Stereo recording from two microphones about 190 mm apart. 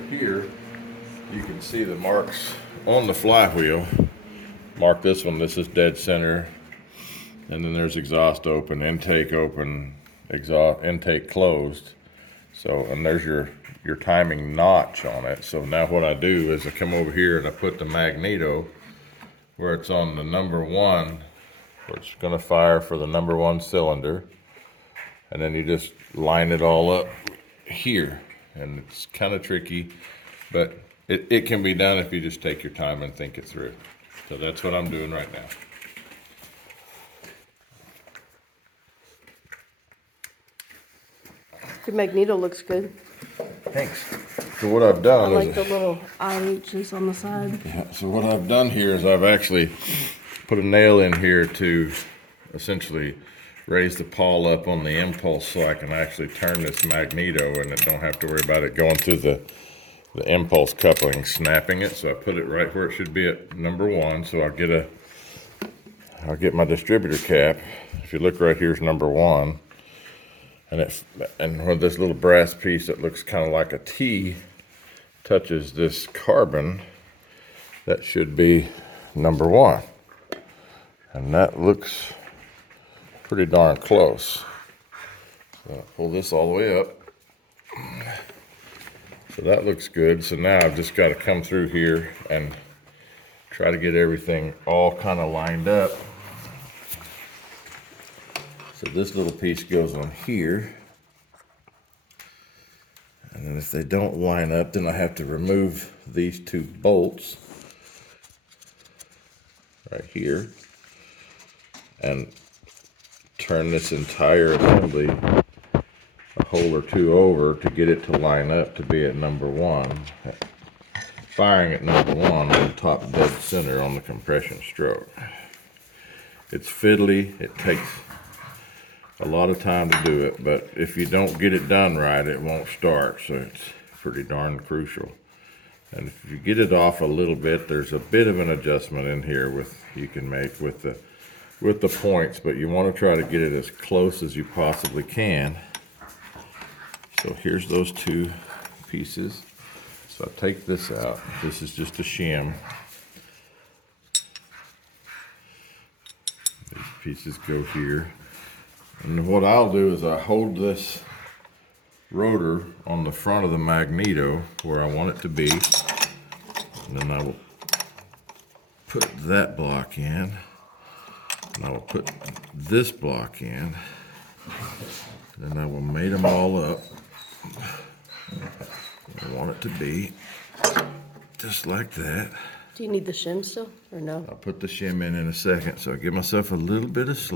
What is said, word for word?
Here you can see the marks on the flywheel. Mark this one, this is dead center. And then there's exhaust open, intake open, exhaust intake closed. So, and there's your your timing notch on it. So now what I do is I come over here and I put the magneto where it's on the number one, where it's gonna fire for the number one cylinder. And then you just line it all up here. And it's kind of tricky, but it, it can be done if you just take your time and think it through. So that's what I'm doing right now. The magneto looks good. Thanks. So what I've done I like is the little I H's on the side. Yeah, so what I've done here is I've actually put a nail in here to essentially raise the pawl up on the impulse so I can actually turn this magneto and I don't have to worry about it going through the, the impulse coupling, snapping it. So I put it right where it should be at number one. So I'll get a, I'll get my distributor cap. If you look right here is number one. And it, and where this little brass piece that looks kind of like a T touches this carbon, that should be number one. And that looks pretty darn close. So I'll pull this all the way up. So that looks good. So now I've just got to come through here and try to get everything all kind of lined up. So this little piece goes on here. And then if they don't line up, then I have to remove these two bolts right here and turn this entire assembly a hole or two over to get it to line up to be at number one. Firing at number one on the top dead center on the compression stroke. It's fiddly, it takes a lot of time to do it, but if you don't get it done right, it won't start, so it's pretty darn crucial. And if you get it off a little bit, there's a bit of an adjustment in here with you can make with the with the points, but you want to try to get it as close as you possibly can. So here's those two pieces. So I take this out. This is just a shim. These pieces go here. And what I'll do is I hold this rotor on the front of the magneto where I want it to be. And then I will put that block in. And I will put this block in. Then I will mate them all up. I want it to be just like that. Do you need the shim still or no? I'll put the shim in in a second. So I give myself a little bit of slack.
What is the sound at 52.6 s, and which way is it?
Speech, 70° left (ahead or behind).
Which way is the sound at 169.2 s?
65° left (ahead or behind).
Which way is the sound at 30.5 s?
65° left (ahead or behind).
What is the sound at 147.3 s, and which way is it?
Speech, 40° left (ahead or behind).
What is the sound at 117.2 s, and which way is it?
Cutlery, 55° left (ahead or behind).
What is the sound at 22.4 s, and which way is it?
Speech, 15° left (ahead or behind).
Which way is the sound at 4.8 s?
40° left (ahead or behind).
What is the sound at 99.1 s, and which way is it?
Speech, 55° left (ahead or behind).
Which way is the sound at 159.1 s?
50° left (ahead or behind).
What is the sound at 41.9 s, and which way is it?
Speech, 5° left (ahead or behind).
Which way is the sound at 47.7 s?
30° left (ahead or behind).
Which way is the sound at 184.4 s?
45° left (ahead or behind).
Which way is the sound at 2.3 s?
70° left (ahead or behind).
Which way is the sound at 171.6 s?
55° left (ahead or behind).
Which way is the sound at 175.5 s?
60° left (ahead or behind).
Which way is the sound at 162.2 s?
35° left (ahead or behind).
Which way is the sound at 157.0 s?
55° left (ahead or behind).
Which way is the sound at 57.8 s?
65° left (ahead or behind).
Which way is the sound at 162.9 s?
55° left (ahead or behind).